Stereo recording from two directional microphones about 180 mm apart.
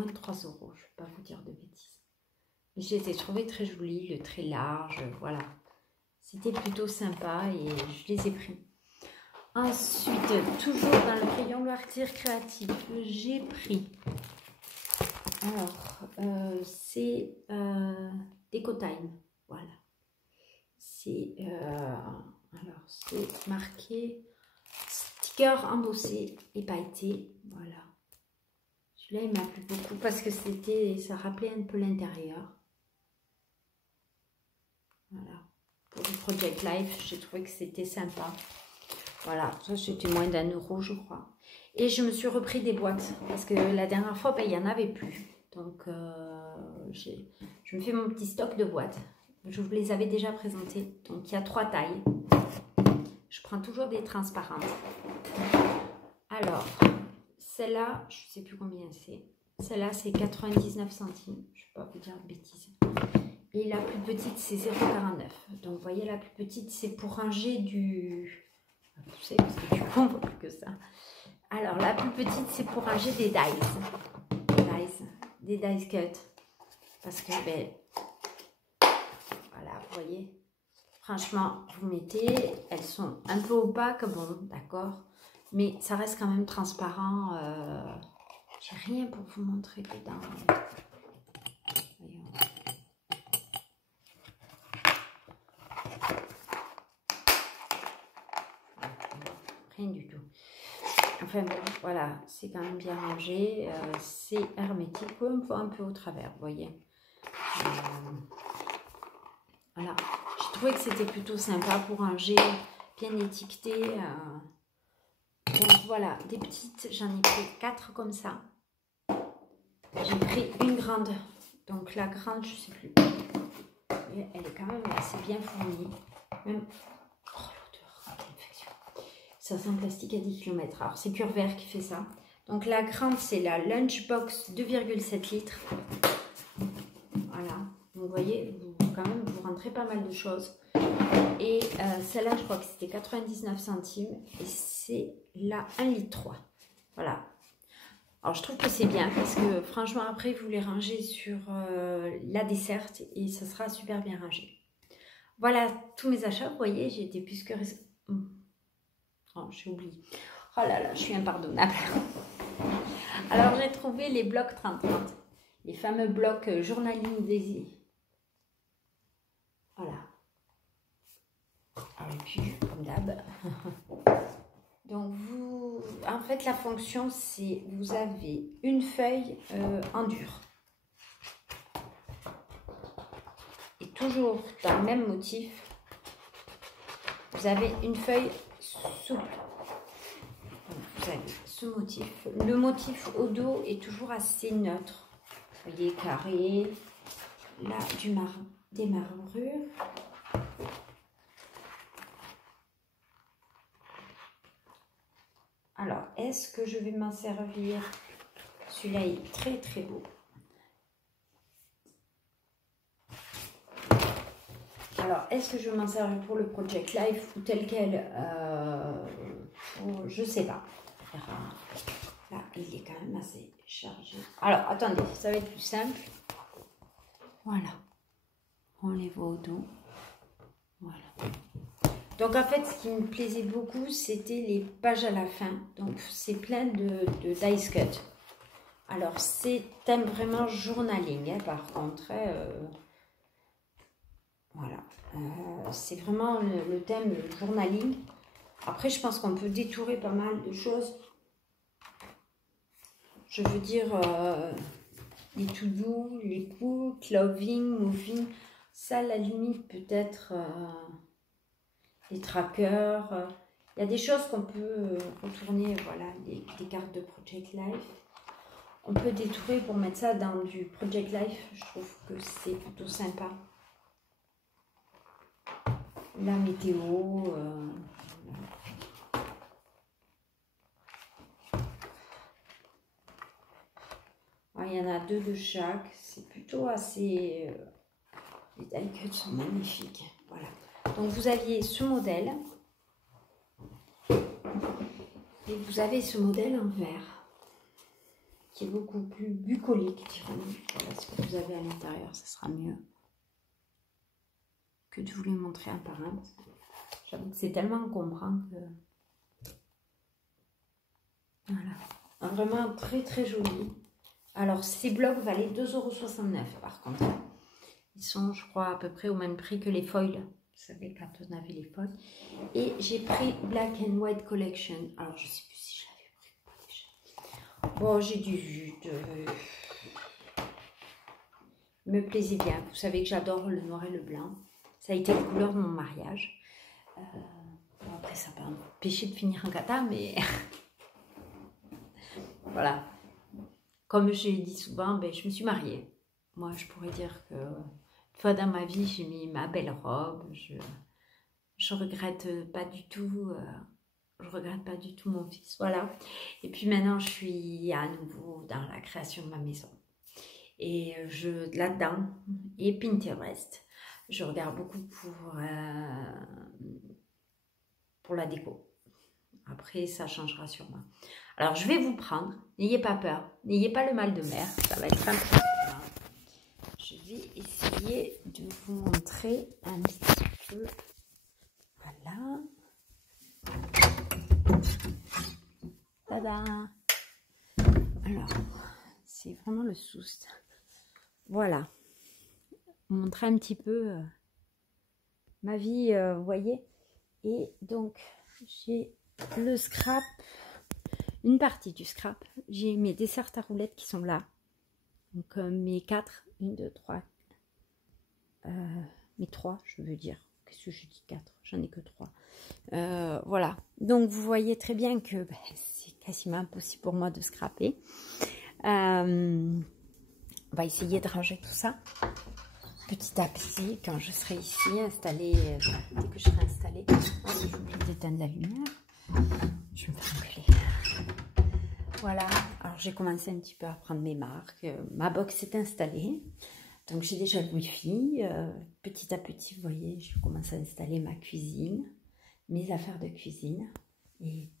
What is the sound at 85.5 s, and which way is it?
Speech, centre (ahead or behind).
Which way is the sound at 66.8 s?
5° left (ahead or behind).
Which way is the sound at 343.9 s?
Centre (ahead or behind).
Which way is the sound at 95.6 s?
10° left (ahead or behind).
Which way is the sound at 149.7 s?
Centre (ahead or behind).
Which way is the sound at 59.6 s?
Centre (ahead or behind).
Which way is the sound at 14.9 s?
10° left (ahead or behind).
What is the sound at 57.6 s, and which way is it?
A woman's voice, centre (ahead or behind).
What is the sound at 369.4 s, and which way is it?
Speech, 5° left (ahead or behind).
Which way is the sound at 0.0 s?
Centre (ahead or behind).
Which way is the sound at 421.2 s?
15° left (ahead or behind).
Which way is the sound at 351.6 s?
Centre (ahead or behind).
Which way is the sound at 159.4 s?
Centre (ahead or behind).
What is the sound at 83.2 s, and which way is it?
Speech, 20° left (ahead or behind).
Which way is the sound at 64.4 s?
Centre (ahead or behind).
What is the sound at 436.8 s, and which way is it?
Speech, 15° left (ahead or behind).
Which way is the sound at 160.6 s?
15° left (ahead or behind).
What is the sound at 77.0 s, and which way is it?
Speech, 15° left (ahead or behind).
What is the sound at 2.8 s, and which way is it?
Speech, centre (ahead or behind).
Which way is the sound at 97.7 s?
15° left (ahead or behind).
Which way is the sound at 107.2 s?
10° left (ahead or behind).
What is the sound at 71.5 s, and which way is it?
Speech, 5° left (ahead or behind).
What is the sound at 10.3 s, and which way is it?
Speech, 25° left (ahead or behind).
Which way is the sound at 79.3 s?
5° left (ahead or behind).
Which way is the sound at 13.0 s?
35° left (ahead or behind).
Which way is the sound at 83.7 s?
Centre (ahead or behind).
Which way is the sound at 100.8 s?
15° left (ahead or behind).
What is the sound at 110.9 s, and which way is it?
Speech, 5° left (ahead or behind).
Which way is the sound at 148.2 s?
5° left (ahead or behind).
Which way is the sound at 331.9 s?
Centre (ahead or behind).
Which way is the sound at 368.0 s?
Centre (ahead or behind).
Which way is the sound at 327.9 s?
Centre (ahead or behind).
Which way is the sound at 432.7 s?
10° left (ahead or behind).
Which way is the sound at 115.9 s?
5° left (ahead or behind).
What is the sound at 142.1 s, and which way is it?
A woman's voice, centre (ahead or behind).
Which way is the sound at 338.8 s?
5° left (ahead or behind).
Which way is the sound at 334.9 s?
10° left (ahead or behind).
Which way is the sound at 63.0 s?
10° left (ahead or behind).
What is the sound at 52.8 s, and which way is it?
Knock, 5° left (ahead or behind).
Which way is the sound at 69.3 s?
Centre (ahead or behind).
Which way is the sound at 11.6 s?
10° left (ahead or behind).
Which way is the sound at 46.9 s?
Centre (ahead or behind).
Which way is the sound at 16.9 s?
10° left (ahead or behind).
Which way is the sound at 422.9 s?
15° left (ahead or behind).